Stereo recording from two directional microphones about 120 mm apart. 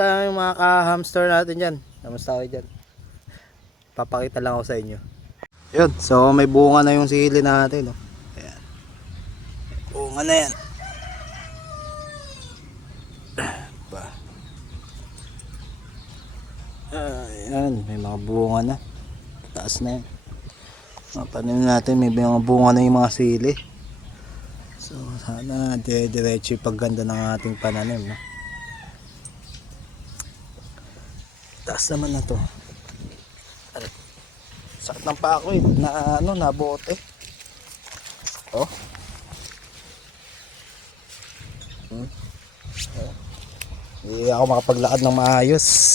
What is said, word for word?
Yung mga ka-hamster natin dyan. Kamusta kayo dyan? Papakita lang ako sa inyo. Yun, so may bunga na yung sili natin, no? Ayan. Bunga na yan. Ayan, may mga bunga na. Taas na yan. Mapanin natin, may mga bunga na yung mga sili. So sana dire-diretso yung pagganda ng ating pananim, no? Taas naman na to. Sakit ng pa ako eh, na ano, nabote. Oh. Hmm. Oh. Hindi ako makapaglakad ng maayos.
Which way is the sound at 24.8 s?
25° left (ahead or behind).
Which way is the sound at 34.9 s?
45° left (ahead or behind).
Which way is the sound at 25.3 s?
55° left (ahead or behind).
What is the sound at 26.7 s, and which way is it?
Speech, 25° left (ahead or behind).